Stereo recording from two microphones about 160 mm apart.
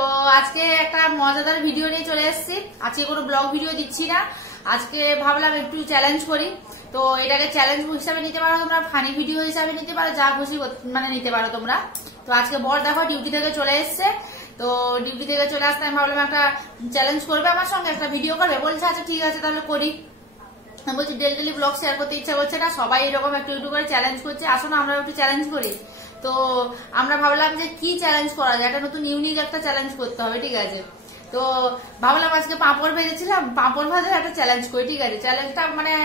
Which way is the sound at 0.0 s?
20° left (ahead or behind).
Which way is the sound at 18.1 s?
20° left (ahead or behind).